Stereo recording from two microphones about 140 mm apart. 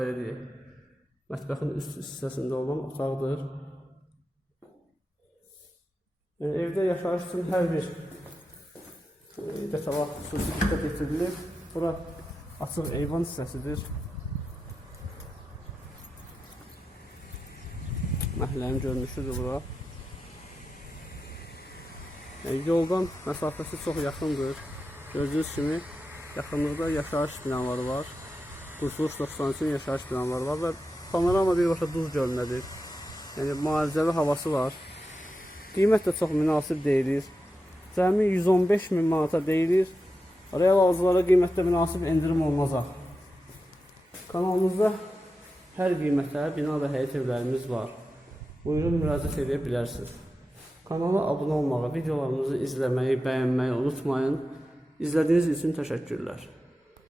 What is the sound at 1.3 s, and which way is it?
A man's voice, centre (ahead or behind).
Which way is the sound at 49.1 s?
Centre (ahead or behind).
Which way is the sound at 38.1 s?
10° left (ahead or behind).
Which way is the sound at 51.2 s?
5° right (ahead or behind).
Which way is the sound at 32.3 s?
25° left (ahead or behind).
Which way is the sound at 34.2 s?
25° left (ahead or behind).